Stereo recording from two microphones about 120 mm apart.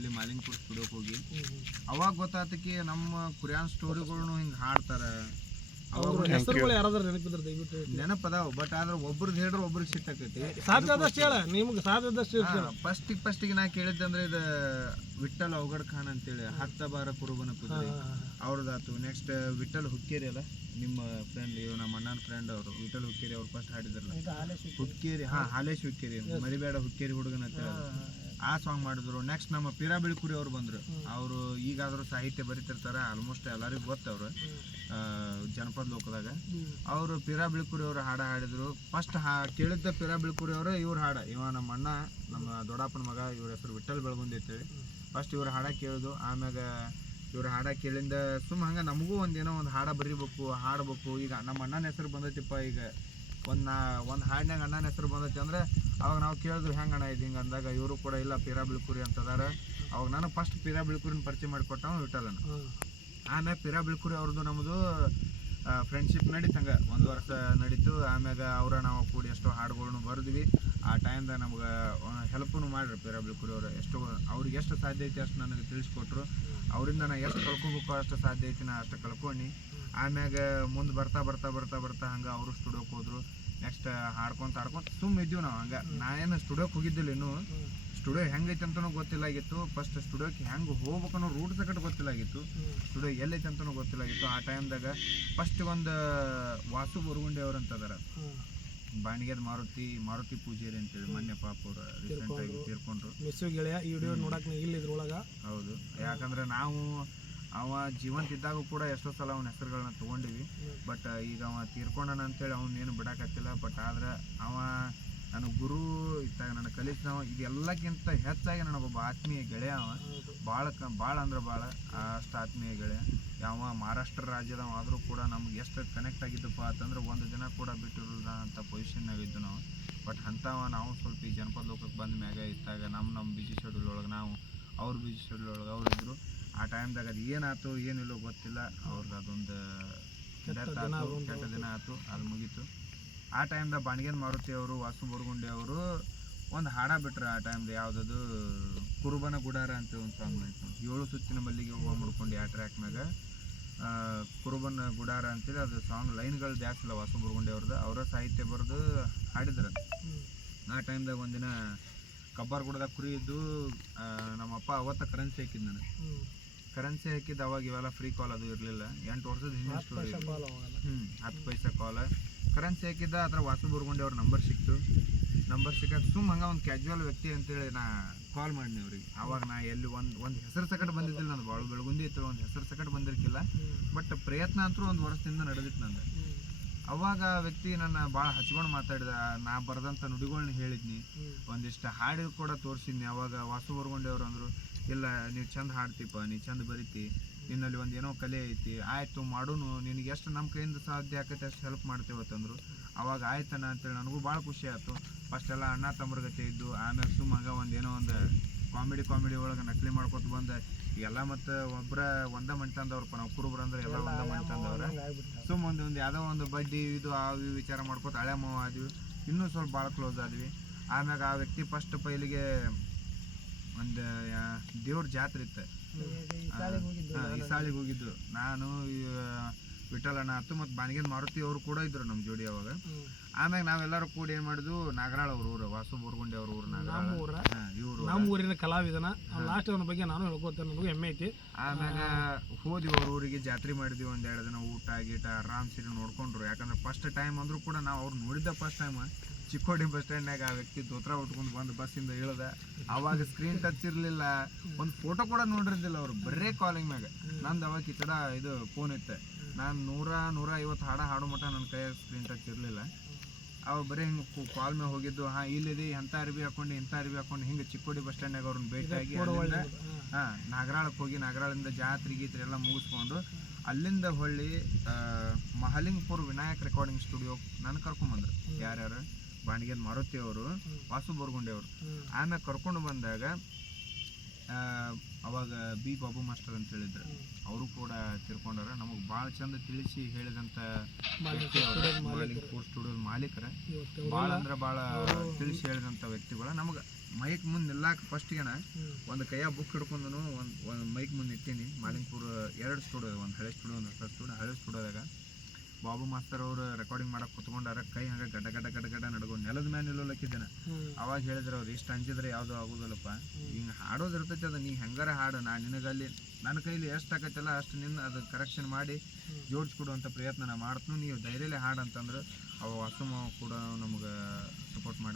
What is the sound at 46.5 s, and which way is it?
Cricket, 30° right (ahead or behind).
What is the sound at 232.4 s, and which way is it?
Speech, 25° right (ahead or behind).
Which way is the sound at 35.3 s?
10° right (ahead or behind).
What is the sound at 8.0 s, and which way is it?
Speech, 20° right (ahead or behind).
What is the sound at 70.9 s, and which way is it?
Cricket, 35° right (ahead or behind).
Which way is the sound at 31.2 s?
30° right (ahead or behind).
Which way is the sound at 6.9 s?
30° right (ahead or behind).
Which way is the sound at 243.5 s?
30° right (ahead or behind).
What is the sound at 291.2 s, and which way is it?
Music, 60° right (ahead or behind).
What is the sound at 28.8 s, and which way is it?
Speech, 25° right (ahead or behind).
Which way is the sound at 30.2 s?
5° right (ahead or behind).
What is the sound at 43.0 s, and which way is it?
Cricket, 35° right (ahead or behind).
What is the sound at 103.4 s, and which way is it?
Speech, 20° right (ahead or behind).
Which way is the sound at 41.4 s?
25° right (ahead or behind).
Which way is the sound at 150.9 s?
25° right (ahead or behind).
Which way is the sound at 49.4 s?
20° right (ahead or behind).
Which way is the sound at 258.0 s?
25° right (ahead or behind).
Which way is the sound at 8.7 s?
25° right (ahead or behind).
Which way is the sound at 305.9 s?
20° right (ahead or behind).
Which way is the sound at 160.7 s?
30° right (ahead or behind).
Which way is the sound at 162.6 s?
20° right (ahead or behind).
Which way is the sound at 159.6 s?
30° right (ahead or behind).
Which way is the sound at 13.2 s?
50° right (ahead or behind).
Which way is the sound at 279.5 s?
25° right (ahead or behind).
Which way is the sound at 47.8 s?
40° right (ahead or behind).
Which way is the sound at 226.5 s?
25° right (ahead or behind).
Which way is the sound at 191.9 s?
30° right (ahead or behind).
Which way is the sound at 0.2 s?
20° right (ahead or behind).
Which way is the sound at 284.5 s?
20° right (ahead or behind).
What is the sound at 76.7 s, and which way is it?
Speech, 20° right (ahead or behind).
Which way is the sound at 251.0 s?
25° right (ahead or behind).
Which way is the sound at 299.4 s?
25° right (ahead or behind).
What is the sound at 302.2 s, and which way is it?
Cricket, 20° right (ahead or behind).